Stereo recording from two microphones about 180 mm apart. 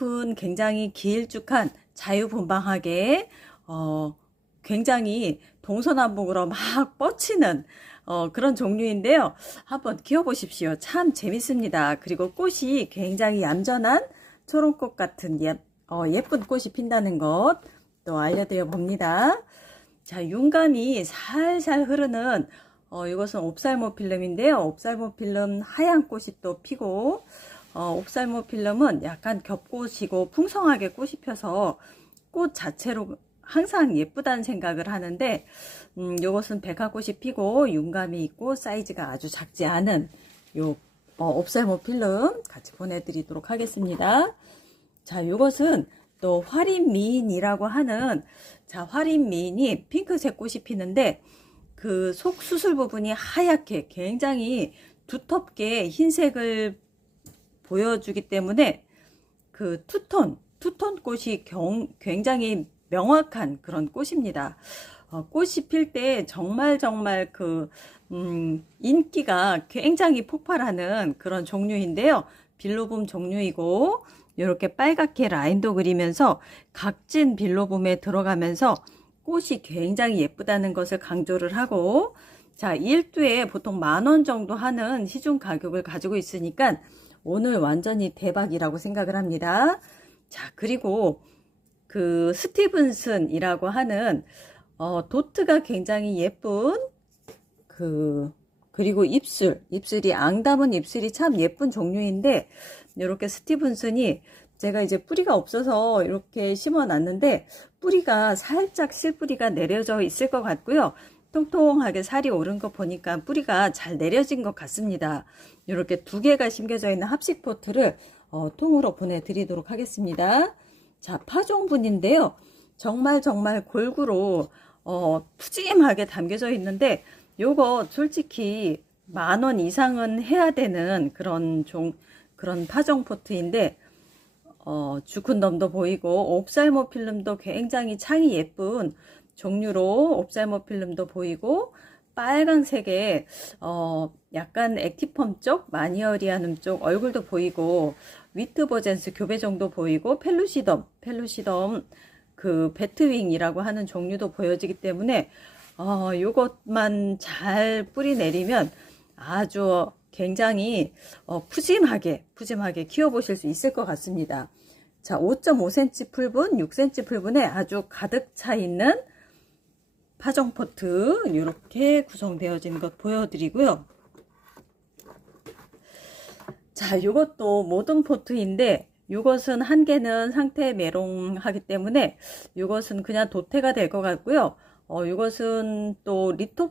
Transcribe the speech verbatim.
깊은 굉장히 길쭉한 자유분방하게 어, 굉장히 동서남북으로 막 뻗치는 어, 그런 종류인데요. 한번 키워보십시오. 참 재밌습니다. 그리고 꽃이 굉장히 얌전한 초록꽃 같은 예, 어, 예쁜 꽃이 핀다는 것 또 알려드려 봅니다. 자, 윤감이 살살 흐르는 어, 이것은 옵살모필름인데요. 옵살모필름 하얀 꽃이 또 피고 어, 옵살모필름은 약간 겹꽃이고 풍성하게 꽃이 펴서 꽃 자체로 항상 예쁘다는 생각을 하는데 음, 이것은 백화꽃이 피고 윤감이 있고 사이즈가 아주 작지 않은 요 어, 옵살모필름 같이 보내드리도록 하겠습니다. 자, 이것은 또 화림미인이라고 하는 자 화림미인이 핑크색 꽃이 피는데 그 속 수술 부분이 하얗게 굉장히 두텁게 흰색을 보여주기 때문에 그 투톤 투톤 꽃이 경, 굉장히 명확한 그런 꽃입니다. 어, 꽃이 필 때 정말 정말 그 음, 인기가 굉장히 폭발하는 그런 종류인데요. 빌로붐 종류이고 이렇게 빨갛게 라인도 그리면서 각진 빌로붐에 들어가면서 꽃이 굉장히 예쁘다는 것을 강조를 하고 자 일두에 보통 만원 정도 하는 시중 가격을 가지고 있으니까 오늘 완전히 대박이라고 생각을 합니다. 자 그리고 그 스티븐슨이라고 하는 어, 도트가 굉장히 예쁜 그 그리고 입술 입술이 앙담은 입술이 참 예쁜 종류인데 이렇게 스티븐슨이 제가 이제 뿌리가 없어서 이렇게 심어 놨는데 뿌리가 살짝 실뿌리가 내려져 있을 것 같고요. 통통하게 살이 오른 거 보니까 뿌리가 잘 내려진 것 같습니다. 이렇게 두 개가 심겨져 있는 합식 포트를 어, 통으로 보내드리도록 하겠습니다. 자 파종분인데요. 정말 정말 골고루 어, 푸짐하게 담겨져 있는데 요거 솔직히 만원 이상은 해야 되는 그런 종 그런 파종 포트인데 어, 주큰덤도 보이고 옵살모필름도 굉장히 창이 예쁜 종류로 옵살모필름도 보이고 빨간색의 어, 약간 액티펌 쪽 마니어리아눔 쪽 얼굴도 보이고 위트버젠스 교배종도 보이고 펠루시덤 펠루시덤 그 배트윙이라고 하는 종류도 보여지기 때문에 어, 요것만 잘 뿌리 내리면 아주 굉장히 어, 푸짐하게 푸짐하게 키워보실 수 있을 것 같습니다. 자 오 점 오 센티미터 풀분 육 센티미터 풀분에 아주 가득 차 있는 파종포트 이렇게 구성되어진 것 보여드리고요. 자 이것도 모든 포트인데 이것은 한 개는 상태 메롱하기 때문에 이것은 그냥 도태가 될 것 같고요. 어, 이것은 또 리토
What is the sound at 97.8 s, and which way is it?
Speech, 25° left (ahead or behind).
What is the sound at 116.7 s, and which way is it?
Speech, 15° left (ahead or behind).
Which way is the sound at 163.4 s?
15° left (ahead or behind).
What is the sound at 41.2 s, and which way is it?
Speech, 20° left (ahead or behind).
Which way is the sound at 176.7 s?
15° right (ahead or behind).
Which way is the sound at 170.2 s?
15° right (ahead or behind).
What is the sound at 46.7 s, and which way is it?
Speech, 30° left (ahead or behind).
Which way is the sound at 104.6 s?
15° left (ahead or behind).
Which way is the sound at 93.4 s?
5° right (ahead or behind).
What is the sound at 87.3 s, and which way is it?
Speech, 30° left (ahead or behind).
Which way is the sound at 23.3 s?
10° left (ahead or behind).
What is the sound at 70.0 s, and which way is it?
Speech, 5° left (ahead or behind).